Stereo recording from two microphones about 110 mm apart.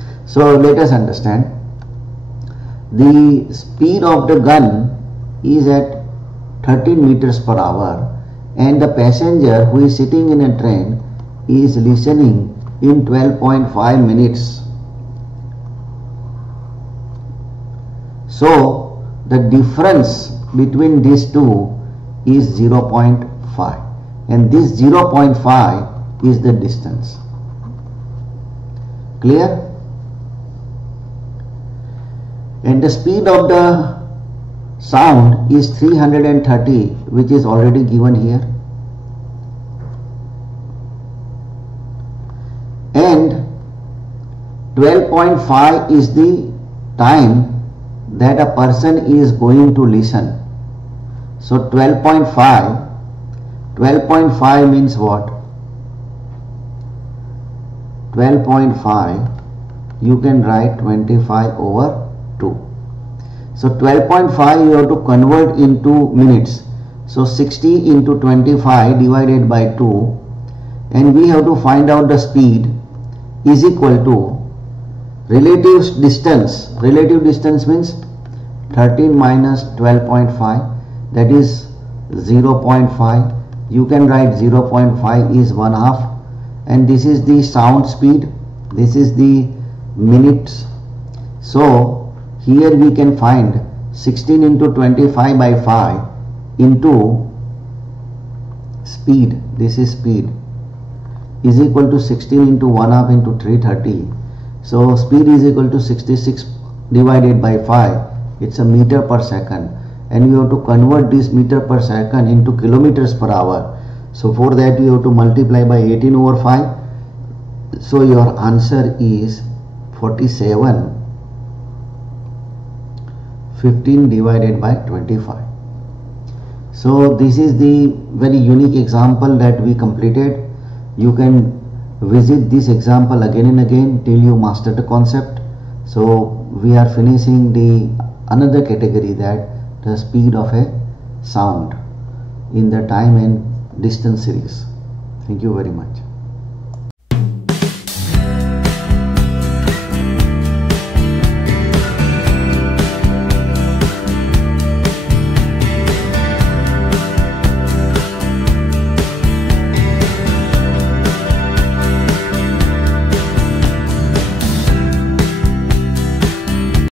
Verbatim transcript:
So let us understand. The speed of the gun is at thirteen meters per hour, and the passenger who is sitting in a train is listening in twelve point five minutes. So the difference between these two is zero point five, and this zero point five is the distance. Clear? And the speed of the sound is three hundred thirty, which is already given here. And twelve point five is the time that a person is going to listen. So twelve point five, twelve point five means what? twelve point five, you can write twenty-five over two. So twelve point five you have to convert into minutes. So sixty into twenty-five divided by two, and we have to find out the speed is equal to relative distance. Relative distance means thirteen minus twelve point five, that is zero point five. You can write zero point five is one half, and this is the sound speed, this is the minutes. So here we can find sixteen into twenty-five by five into speed, this is speed, is equal to sixteen into one half into three hundred thirty. So speed is equal to sixty-six divided by five, it's a meter per second, and you have to convert this meter per second into kilometers per hour. So for that you have to multiply by eighteen over five. So your answer is forty-seven, fifteen divided by twenty-five. So this is the very unique example that we completed. You can visit this example again and again till you master the concept. So we are finishing the another category, that the speed of a sound in the time and distance series. Thank you very much.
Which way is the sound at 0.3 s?
10° right (ahead or behind).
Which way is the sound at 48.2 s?
5° right (ahead or behind).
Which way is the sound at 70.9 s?
5° right (ahead or behind).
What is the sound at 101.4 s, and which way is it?
A man's voice, 5° right (ahead or behind).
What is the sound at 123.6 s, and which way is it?
A man's voice, 5° right (ahead or behind).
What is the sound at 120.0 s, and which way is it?
A man's voice, 5° right (ahead or behind).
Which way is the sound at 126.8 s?
5° right (ahead or behind).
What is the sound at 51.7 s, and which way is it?
A man's voice, 5° right (ahead or behind).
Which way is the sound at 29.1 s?
5° right (ahead or behind).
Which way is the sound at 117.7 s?
5° right (ahead or behind).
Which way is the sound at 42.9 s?
5° right (ahead or behind).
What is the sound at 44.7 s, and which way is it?
A man's voice, 5° right (ahead or behind).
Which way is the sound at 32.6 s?
5° right (ahead or behind).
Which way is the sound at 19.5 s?
5° right (ahead or behind).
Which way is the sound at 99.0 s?
5° right (ahead or behind).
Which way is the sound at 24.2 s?
5° right (ahead or behind).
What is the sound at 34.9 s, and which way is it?
A man's voice, 5° right (ahead or behind).